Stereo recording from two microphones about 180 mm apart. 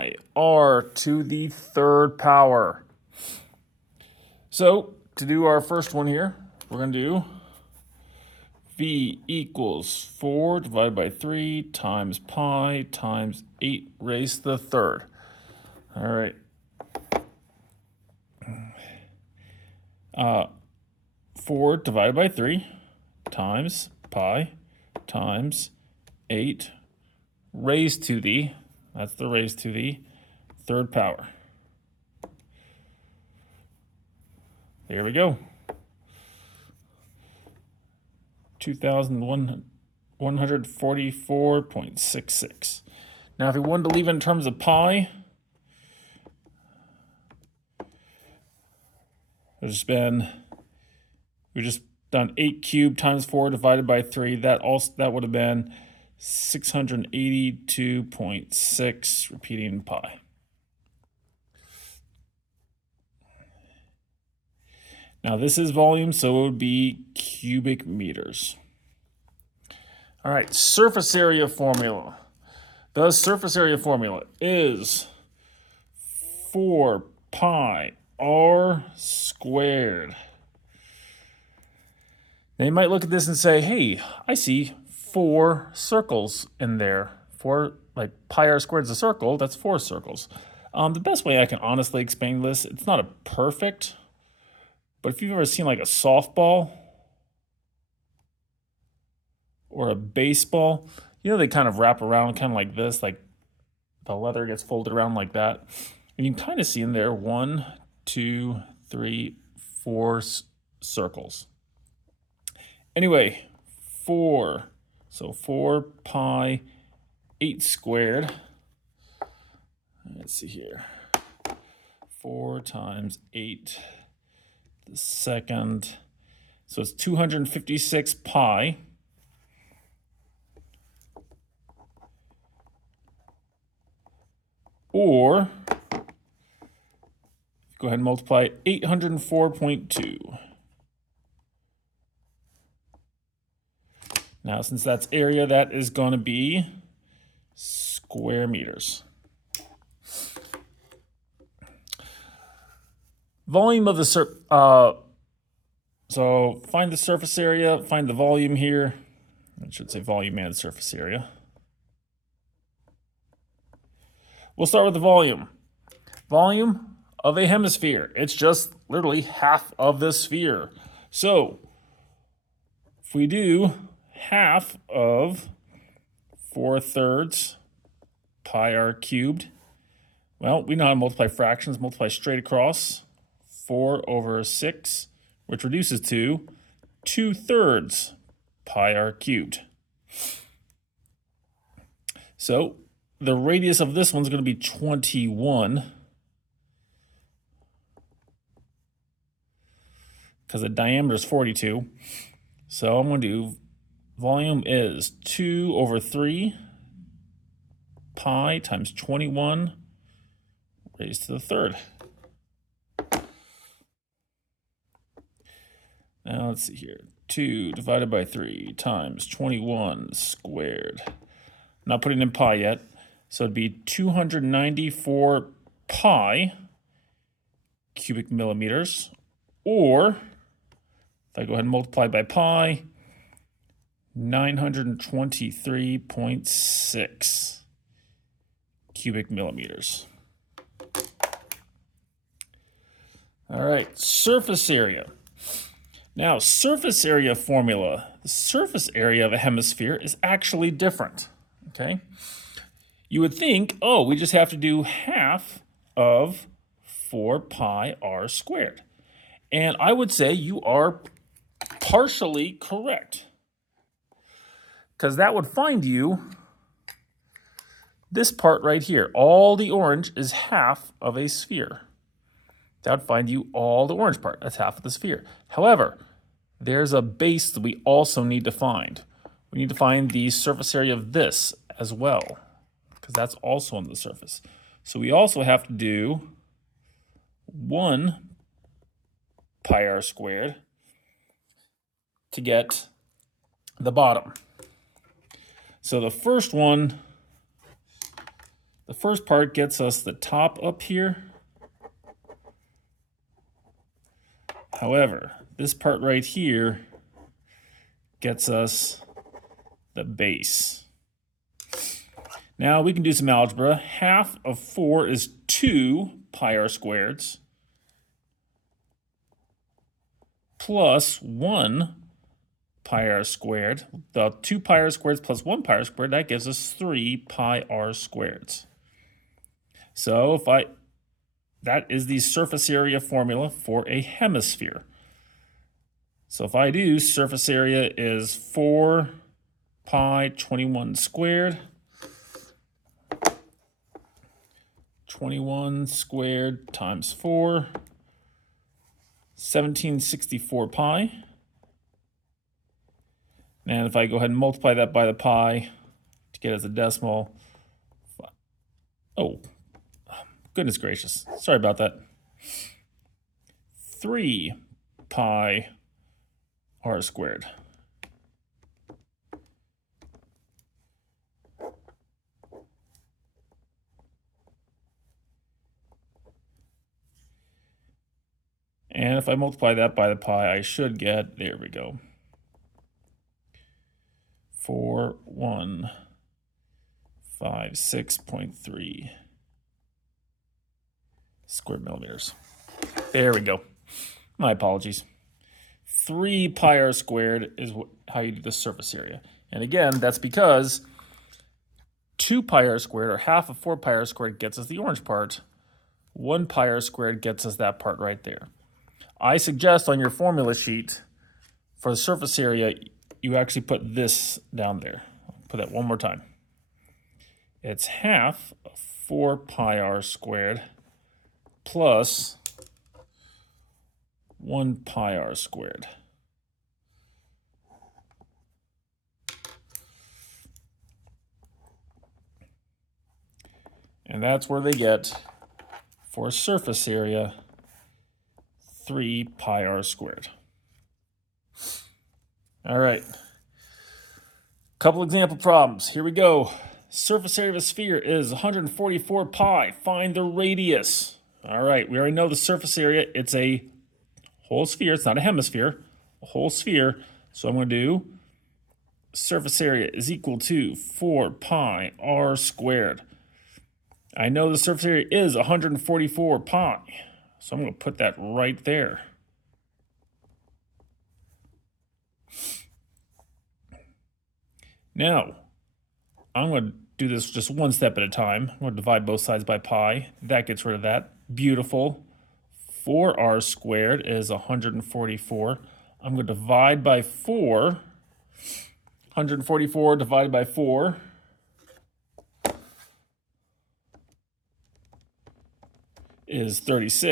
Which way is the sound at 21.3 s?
45° right (ahead or behind).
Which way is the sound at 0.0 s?
30° right (ahead or behind).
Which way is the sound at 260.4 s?
25° right (ahead or behind).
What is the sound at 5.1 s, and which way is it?
Speech, 15° right (ahead or behind).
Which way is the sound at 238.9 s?
50° right (ahead or behind).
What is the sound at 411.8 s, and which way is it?
Speech, 25° right (ahead or behind).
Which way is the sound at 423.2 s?
35° right (ahead or behind).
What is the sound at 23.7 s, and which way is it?
Speech, 45° right (ahead or behind).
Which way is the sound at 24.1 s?
40° right (ahead or behind).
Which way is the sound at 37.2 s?
40° right (ahead or behind).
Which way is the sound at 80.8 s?
40° right (ahead or behind).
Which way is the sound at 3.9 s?
35° right (ahead or behind).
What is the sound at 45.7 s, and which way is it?
Snort, 45° right (ahead or behind).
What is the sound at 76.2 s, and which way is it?
Speech, 40° right (ahead or behind).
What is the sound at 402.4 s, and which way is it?
Speech, 30° right (ahead or behind).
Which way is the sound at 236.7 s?
45° right (ahead or behind).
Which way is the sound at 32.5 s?
40° right (ahead or behind).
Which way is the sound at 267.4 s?
20° right (ahead or behind).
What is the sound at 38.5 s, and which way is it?
Speech, 40° right (ahead or behind).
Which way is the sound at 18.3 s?
45° right (ahead or behind).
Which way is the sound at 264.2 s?
40° right (ahead or behind).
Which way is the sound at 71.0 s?
25° right (ahead or behind).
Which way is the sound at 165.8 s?
15° right (ahead or behind).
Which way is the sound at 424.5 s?
40° right (ahead or behind).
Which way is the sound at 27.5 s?
30° right (ahead or behind).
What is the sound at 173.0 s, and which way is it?
A man's voice, 45° right (ahead or behind).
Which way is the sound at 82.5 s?
25° right (ahead or behind).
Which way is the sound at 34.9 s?
35° right (ahead or behind).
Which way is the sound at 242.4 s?
40° right (ahead or behind).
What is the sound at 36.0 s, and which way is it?
Snort, 35° right (ahead or behind).